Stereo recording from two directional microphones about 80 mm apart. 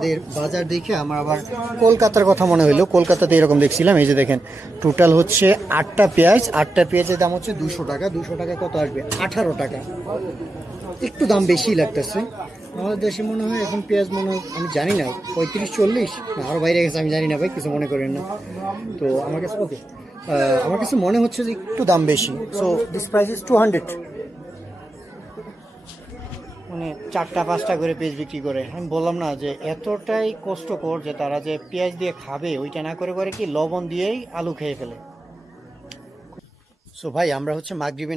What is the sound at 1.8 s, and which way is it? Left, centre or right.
Speech, right.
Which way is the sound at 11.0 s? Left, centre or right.
Centre.